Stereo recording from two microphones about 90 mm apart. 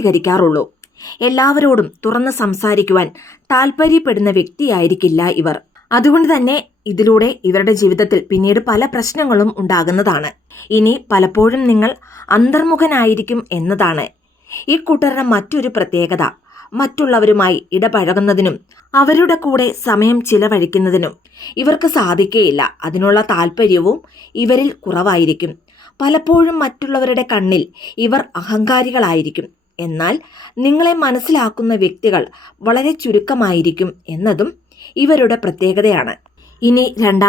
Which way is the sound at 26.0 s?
55° left (ahead or behind).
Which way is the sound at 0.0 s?
35° left (ahead or behind).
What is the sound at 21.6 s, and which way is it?
Speech, 40° left (ahead or behind).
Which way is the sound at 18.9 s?
30° left (ahead or behind).